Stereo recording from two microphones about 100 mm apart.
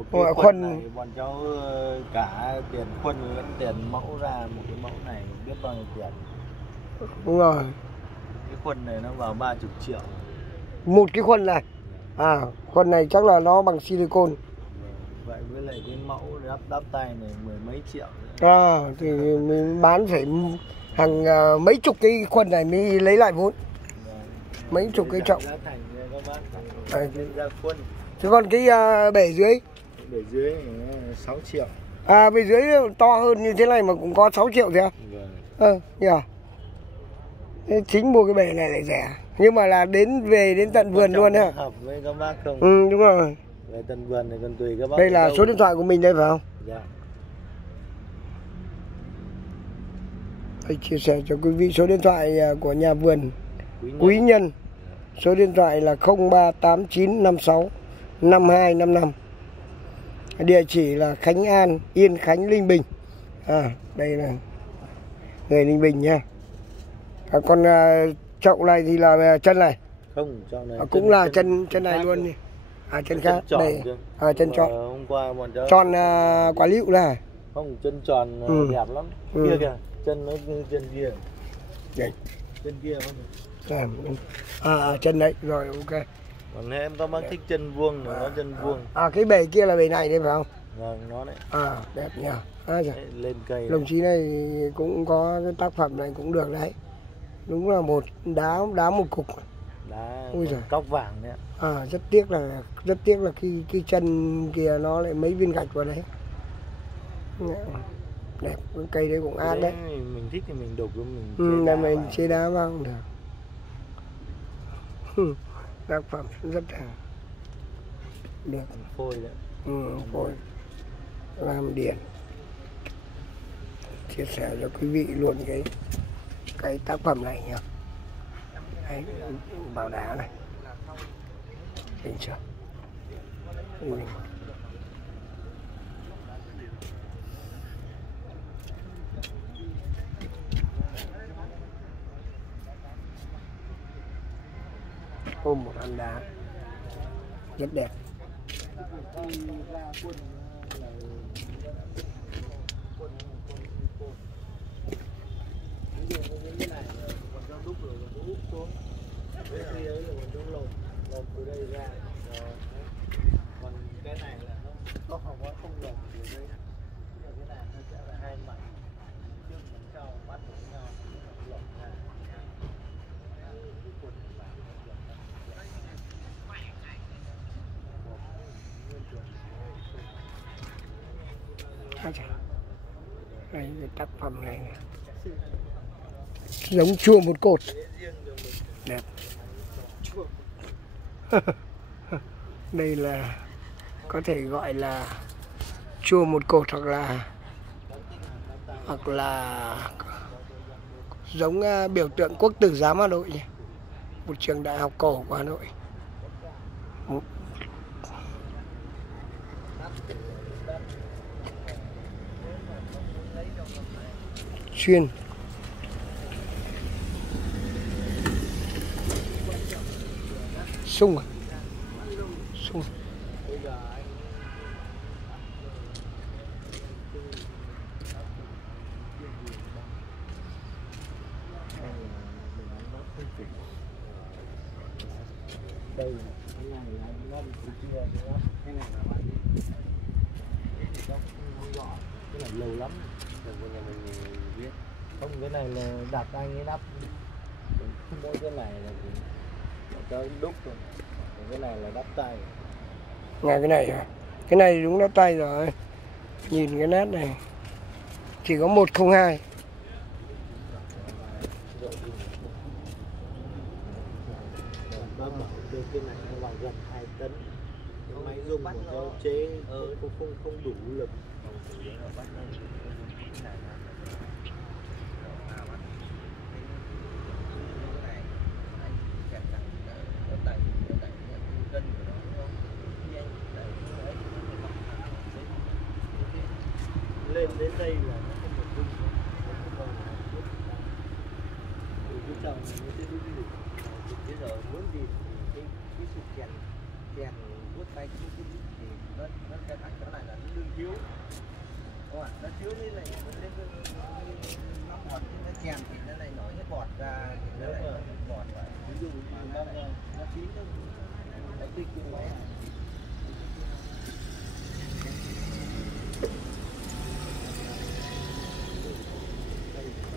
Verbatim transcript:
Khuôn bọn cháu cả tiền khuôn lẫn tiền mẫu ra, một cái mẫu này biết bao nhiêu tiền. Đúng rồi. Cái khuôn này nó vào ba mươi triệu. Một cái khuôn này. À, khuôn này chắc là nó bằng silicon. Vậy với lại cái mẫu đắp đắp tay này mười mấy triệu. À, thì mình bán phải hàng uh, mấy chục cái khuôn này mới lấy lại vốn. Mấy chục cái trọng. À, chứ còn cái uh, bể dưới? Bể dưới sáu triệu. À, bể dưới to hơn như thế này mà cũng có sáu triệu thôi à? Vâng. Ờ, yeah. Thế chính mua cái bể này lại rẻ. Nhưng mà là đến về đến tận vườn luôn ha. Hợp với các bác không? Ừ, đúng rồi. Về tận vườn này còn tùy các bác. Đây là số điện thoại của mình đây phải không? Dạ. Đây, chia sẻ cho quý vị số điện thoại của nhà vườn Quý Nhân. Quý Nhân. Số điện thoại là không ba tám chín năm sáu năm hai năm năm. Địa chỉ là Khánh An, Yên Khánh, Ninh Bình. À, đây là người Ninh Bình nha. À, còn à, chậu này thì là chân này. Không, chậu này. À, cũng chân, là chân chân này luôn đi. À, chân khác. Đây. À, chân tròn. Hôm qua bọn cháu tròn à, quả lựu này. Không, chân tròn ừ. đẹp lắm. Ừ. Kia kìa, chân nó chân kia. Đây. Chân kia không? À, à, chân đấy, rồi ok. Còn em có bác thích chân vuông thì à, nó chân à, vuông. À, cái bể kia là bể này đấy phải không? Vâng, nó đấy. À, đẹp nhỉ. À, lên cây. Đồng chí này cũng có cái tác phẩm này cũng được đấy. Đúng là một đá đá một cục. Đá cóc vàng đấy. À, rất tiếc là rất tiếc là khi cái chân kia nó lại mấy viên gạch vào đấy. Đẹp, cái cây đấy cũng ác đấy. Mình thích thì mình đục mình. Ừ, là mình chế đá vào cũng được. Tác phẩm rất là được. Phôi đấy. Ừ, phôi. Làm điện. Chia sẻ cho quý vị luôn cái cái tác phẩm này nhá. Đấy, bảo đá này. Bình chưa? Ừ. Ôm một hòn đá rất đẹp. Còn cái này là nó không có không lột. เจ้าวัดหลวงเงาหลวงนะทุกคนหลานหลวงนะไม่ใช่cái tác phẩm này giống chua một cột đẹp. Đây là có thể gọi là chua một cột hoặc là hoặc là giống uh, biểu tượng quốc tử giám Hà Nội, một trường đại học cổ của Hà Nội. Một chuyên sung à? Sung. Đây cái này là ngon của chưa nữa, cái này là bạn cái gì đâu nhỏ, cái này lâu lắm rồi bây giờ mình biết không, cái này là đặt anh ấy đắp không, mỗi cái này là cho đúc rồi, cái này là đắp tay. Nghe cái này à? Cái này đúng đắp tay rồi, nhìn cái nét này chỉ có một không hai. Cái này nó vào gần hai tấn, cái máy dùng của nó chế ừ. không, không không đủ lực. Lên đến đây là nó không được dung, cái chồng nó sẽ đúng gì, bây giờ muốn gì cái cái sự chèn chèn vuốt tay cái cái thì nó nó cái thằng chỗ này là nó đương chiếu, đúng không? Nó chiếu lên này nó lên nó bọt, nó chèn thì nó lại nổi cái bọt ra, thì nó lại bọt vậy. Ví dụ mà nó nó chín nó nó tích cái máy.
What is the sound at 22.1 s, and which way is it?
Speech, 90° left.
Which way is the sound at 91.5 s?
35° left (ahead or behind).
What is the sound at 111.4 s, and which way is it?
Speech, 55° left (ahead or behind).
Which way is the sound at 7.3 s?
50° left (ahead or behind).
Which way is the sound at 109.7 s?
15° left (ahead or behind).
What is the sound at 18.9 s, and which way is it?
Speech, 80° left.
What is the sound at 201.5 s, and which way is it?
Speech, 25° right (ahead or behind).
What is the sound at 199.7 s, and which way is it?
Speech, 20° right (ahead or behind).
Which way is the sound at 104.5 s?
50° left (ahead or behind).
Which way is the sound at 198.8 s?
5° right (ahead or behind).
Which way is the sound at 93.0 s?
20° left (ahead or behind).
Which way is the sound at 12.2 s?
90° left.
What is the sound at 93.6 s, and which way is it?
Speech, 45° left (ahead or behind).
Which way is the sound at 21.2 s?
45° left (ahead or behind).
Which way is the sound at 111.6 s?
40° left (ahead or behind).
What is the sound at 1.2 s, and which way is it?
Speech, 30° left (ahead or behind).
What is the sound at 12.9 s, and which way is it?
Speech, 55° left (ahead or behind).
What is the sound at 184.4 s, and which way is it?
Speech, 25° right (ahead or behind).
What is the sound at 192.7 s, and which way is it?
Speech, 45° right (ahead or behind).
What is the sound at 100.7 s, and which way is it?
Speech, 25° left (ahead or behind).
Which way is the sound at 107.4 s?
90° left.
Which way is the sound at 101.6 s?
50° left (ahead or behind).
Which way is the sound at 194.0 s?
15° right (ahead or behind).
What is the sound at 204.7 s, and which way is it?
Speech, 25° right (ahead or behind).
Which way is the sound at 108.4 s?
50° left (ahead or behind).